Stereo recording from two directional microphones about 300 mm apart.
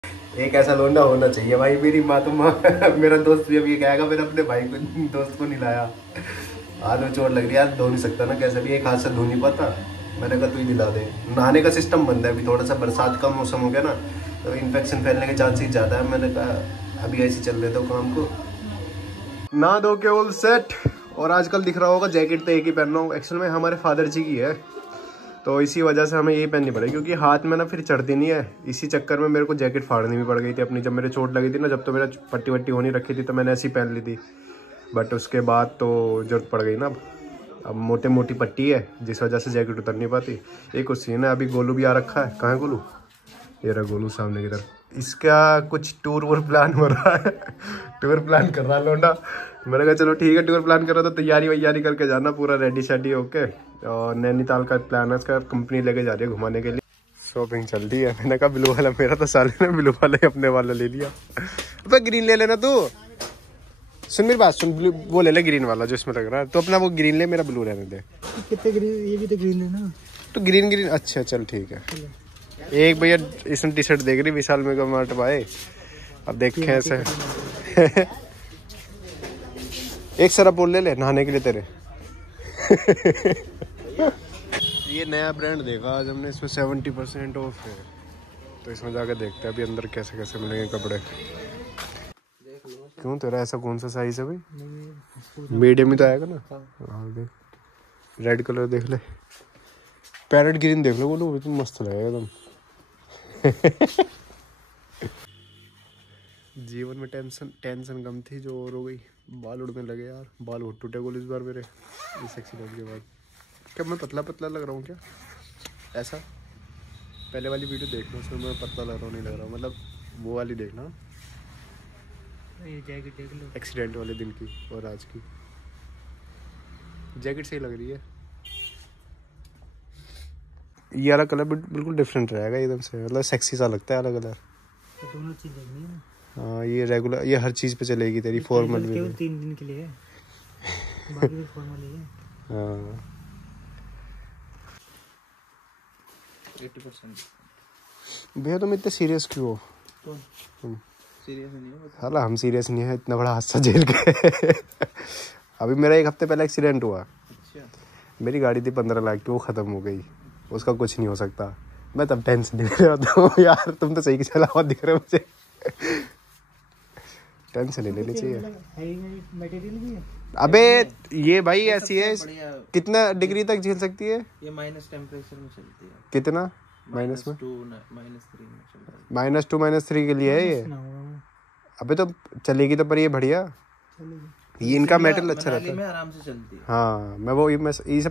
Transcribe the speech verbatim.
एक ऐसा लोंडा होना चाहिए भाई। मेरी माँ तो माँ मेरा दोस्त भी अब ये कहेगा मैंने अपने भाई को दोस्त को नहीं लाया। हाथ में चोट लग रही है, धो नहीं सकता ना कैसे भी, एक हाथ से धो नहीं पाता। मैंने कहा तू ही दिला दे। नहाने का सिस्टम बंद है अभी, थोड़ा सा बरसात का मौसम हो गया ना तो इन्फेक्शन फैलने के चांसेस ज़्यादा है। मैंने कहा अभी ऐसे चल रहे थे काम को। नहा धो के ऑल सेट। और आजकल दिख रहा होगा जैकेट तो एक ही पहन रहा हूँ, एक्चुअल में हमारे फादर जी की है तो इसी वजह से हमें यही पहननी पड़ेगी क्योंकि हाथ में ना फिर चढ़ती नहीं है। इसी चक्कर में मेरे को जैकेट फाड़नी भी पड़ गई थी अपनी, जब मेरे चोट लगी थी ना, जब तो मेरा पट्टी वट्टी होनी रखी थी तो मैंने ऐसी पहन ली थी। बट उसके बाद तो जरूरत पड़ गई ना, अब अब मोटे मोटी पट्टी है जिस वजह से जैकेट उतर नहीं पाती। एक कुछ सीन है, अभी गोलू भी आ रखा है। कहाँ है गोलू? ये रहा गोलू सामने की तरफ। इसका कुछ टूर वूर प्लान हो रहा है टूर प्लान कर रहा है लौंडा। मैंने कहा चलो ठीक है, टूर प्लान कर रहा तो तैयारी वैयारी करके जाना पूरा रेडी शेडी होके। और नैनीताल का प्लान है, इसका कंपनी लेके जा रही है घुमाने के लिए। शॉपिंग चल रही है। मैंने कहा ब्लू वाला मेरा तो साले ने ब्लू वाला अपने वाला ले लिया। तो ग्रीन ले लेना तू। सुन मेरी बात सुन, ब्लू वो ले ले ग्रीन वाला जो इसमें लग रहा है। तो अपना वो ग्रीन ले, मेरा ब्लू रहने दे। कितने ग्रीन? ये भी तो ग्रीन है ना। तो ग्रीन ग्रीन अच्छा चल ठीक है। एक भैया इसमें टी शर्ट देख रही विशाल में कमाट पाए, अब देखें ऐसे एक सरप बोल ले ले नहाने के लिए तेरे ये नया ब्रांड देखा आज हमने, इसमें सेवेंटी परसेंट ऑफ है तो इसमें जाकर देखते हैं अभी अंदर कैसे कैसे मिलेंगे कपड़े। क्यों तेरा ऐसा कौन सा साइज है भाई? मीडियम ही तो आएगा ना। हाँ देख, रेड कलर देख ले, पैरेट ग्रीन देख लो, वो तो मस्त लगेगा एकदम जीवन में टेंशन टेंशन कम थी जो और हो गई। बाल उड़ने लगे यार, बाल उठ टूटे गोल इस बार मेरे इस एक्सीडेंट के बाद। क्या मैं पतला पतला लग रहा हूँ क्या? ऐसा पहले वाली वीडियो देखना, उसमें मैं पतला लग रहा हूँ नहीं लग रहा हूँ, मतलब वो वाली देखना, ये जैकेट देख लो एक्सीडेंट वाले दिन की और आज की। जैकेट सही लग रही है, ये वाला कलर बिल्कुल डिफरेंट रहेगा एकदम से, मतलब सेक्सी सा लगता है वाला कलर। तो दोनों चीज लगनी है। हाँ ये रेगुलर, ये हर चीज पे चलेगी तेरी, फॉर्मल भी केवल तीन दिन के लिए है, बाकी तो फॉर्मल ही है। हाँ अस्सी परसेंट। भैया तुम इतने सीरियस क्यों हो? तुम सीरियस नहीं हो? हाला हम सीरियस नहीं है, इतना बड़ा हादसा झेल के अभी मेरा एक हफ्ते पहले एक्सीडेंट हुआ। अच्छा। मेरी गाड़ी थी पंद्रह लाख की, वो खत्म हो गई, उसका कुछ नहीं हो सकता। मैं तब टेंशन नहीं ले रहा हूँ यार, तुम तो सही की चला हुआ दिख रहे हो मुझे टेंशन नहीं लेनी चाहिए। अबे ये भाई ऐसी है, कितना डिग्री तक झेल सकती है ये? माइनस टेम्परेचर में चलती है। कितना? माइनस में माइनस थ्री में चलता है। माइनस टू माइनस थ्री के लिए है ये। अबे तो चलेगी तो पर ये बढ़िया, ये इनका मेटल अच्छा रहता है, आराम से चलती है। हाँ मैं वो ये सब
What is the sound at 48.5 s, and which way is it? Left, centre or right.
Speech, centre.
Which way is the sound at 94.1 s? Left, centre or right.
Centre.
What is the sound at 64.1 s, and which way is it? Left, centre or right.
Speech, centre.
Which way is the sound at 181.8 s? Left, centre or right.
Centre.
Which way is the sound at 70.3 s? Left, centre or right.
Centre.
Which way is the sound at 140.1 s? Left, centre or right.
Centre.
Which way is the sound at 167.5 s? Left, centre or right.
Centre.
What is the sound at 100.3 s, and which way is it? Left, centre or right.
Speech, centre.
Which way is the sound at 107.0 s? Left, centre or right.
Centre.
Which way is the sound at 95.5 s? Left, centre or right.
Centre.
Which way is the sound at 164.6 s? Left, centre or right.
Centre.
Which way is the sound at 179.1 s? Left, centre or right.
Centre.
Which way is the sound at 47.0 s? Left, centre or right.
Centre.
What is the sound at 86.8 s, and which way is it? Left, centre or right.
Speech, centre.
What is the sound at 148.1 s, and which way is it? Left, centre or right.
Speech, centre.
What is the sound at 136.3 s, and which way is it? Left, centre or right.
Speech, centre.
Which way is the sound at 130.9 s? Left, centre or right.
Centre.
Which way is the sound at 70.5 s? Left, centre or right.
Centre.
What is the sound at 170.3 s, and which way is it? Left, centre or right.
Speech, centre.